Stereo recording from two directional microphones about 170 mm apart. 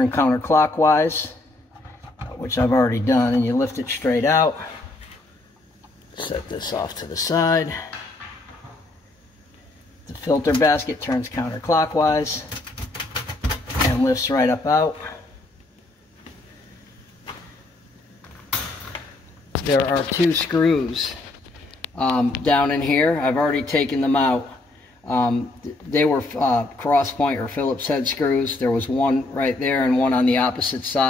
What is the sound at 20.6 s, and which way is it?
Speech, centre (ahead or behind).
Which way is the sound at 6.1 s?
30° left (ahead or behind).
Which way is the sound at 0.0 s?
10° left (ahead or behind).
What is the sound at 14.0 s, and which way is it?
Speech, 20° left (ahead or behind).